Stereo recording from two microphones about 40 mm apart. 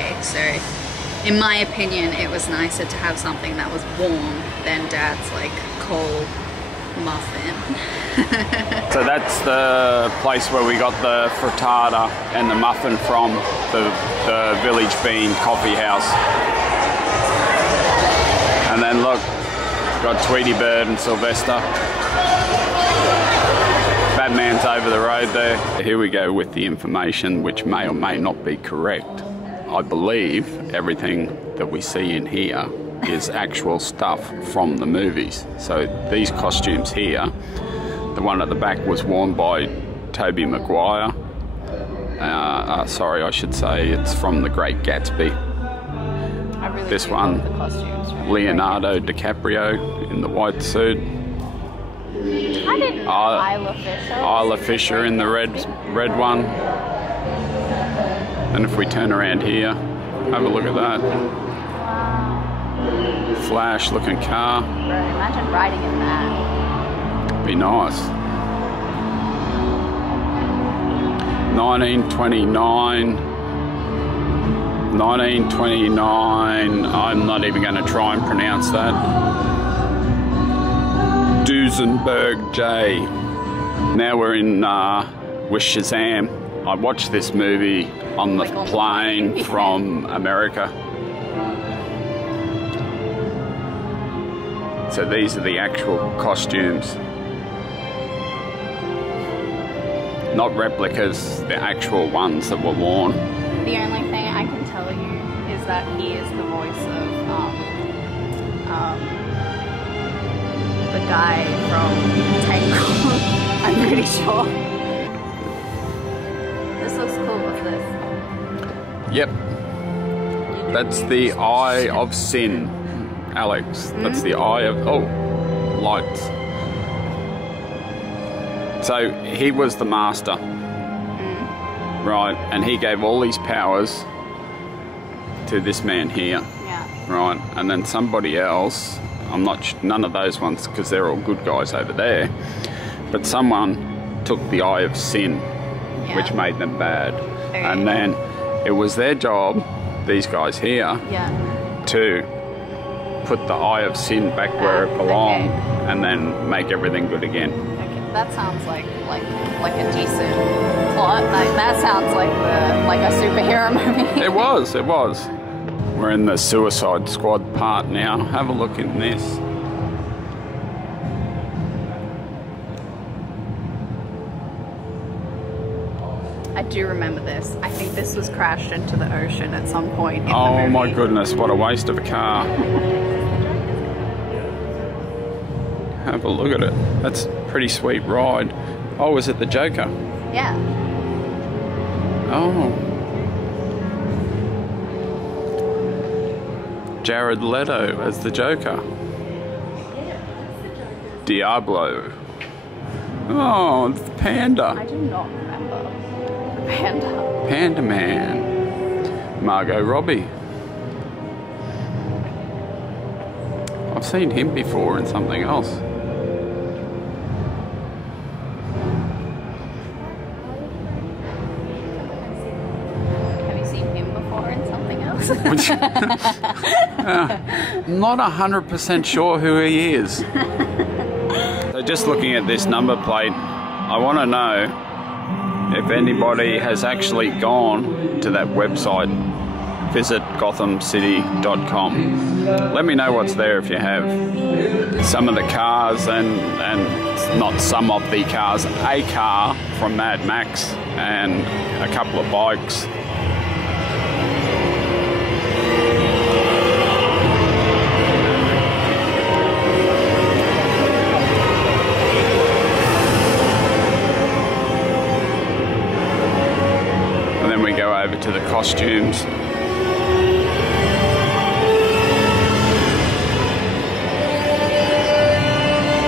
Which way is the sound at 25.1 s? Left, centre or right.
Centre.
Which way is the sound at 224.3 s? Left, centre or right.
Right.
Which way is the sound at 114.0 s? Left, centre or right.
Right.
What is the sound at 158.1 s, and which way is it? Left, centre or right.
Speech, right.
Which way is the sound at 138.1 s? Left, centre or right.
Centre.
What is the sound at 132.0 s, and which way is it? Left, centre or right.
Speech, centre.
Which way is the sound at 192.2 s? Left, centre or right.
Centre.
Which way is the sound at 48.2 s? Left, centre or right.
Centre.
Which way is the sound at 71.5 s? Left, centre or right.
Centre.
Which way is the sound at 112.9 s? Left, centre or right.
Centre.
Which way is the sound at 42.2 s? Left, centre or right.
Centre.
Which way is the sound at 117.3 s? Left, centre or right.
Right.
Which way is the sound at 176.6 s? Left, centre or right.
Right.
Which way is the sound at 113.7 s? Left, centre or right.
Right.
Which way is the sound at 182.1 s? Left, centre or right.
Centre.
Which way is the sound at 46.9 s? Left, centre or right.
Centre.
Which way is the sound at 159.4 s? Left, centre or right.
Right.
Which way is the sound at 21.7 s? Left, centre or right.
Centre.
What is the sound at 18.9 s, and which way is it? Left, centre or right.
Speech, centre.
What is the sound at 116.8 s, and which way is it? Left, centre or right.
Music, right.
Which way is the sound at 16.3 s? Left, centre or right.
Right.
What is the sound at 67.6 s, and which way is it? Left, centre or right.
Speech, right.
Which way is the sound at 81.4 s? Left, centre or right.
Centre.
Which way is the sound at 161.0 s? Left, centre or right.
Right.